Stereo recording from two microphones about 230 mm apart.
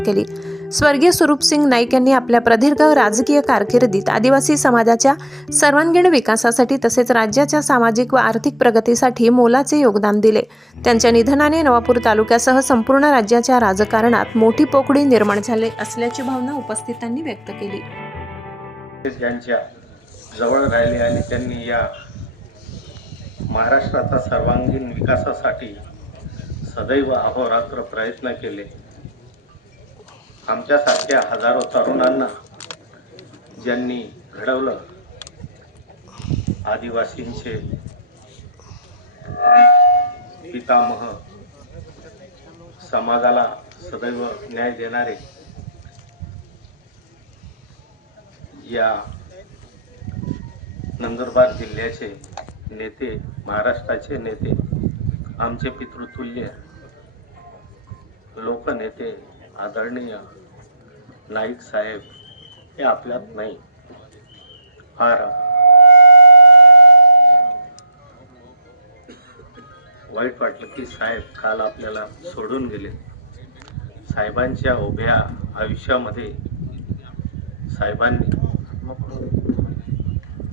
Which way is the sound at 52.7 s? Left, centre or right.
Left.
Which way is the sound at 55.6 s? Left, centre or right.
Left.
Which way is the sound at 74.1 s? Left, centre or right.
Left.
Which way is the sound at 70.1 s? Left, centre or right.
Left.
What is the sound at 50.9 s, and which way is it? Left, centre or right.
A man's voice, left.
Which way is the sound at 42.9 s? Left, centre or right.
Left.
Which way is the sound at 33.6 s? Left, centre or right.
Left.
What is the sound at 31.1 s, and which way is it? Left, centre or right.
Speech, left.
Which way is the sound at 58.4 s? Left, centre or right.
Left.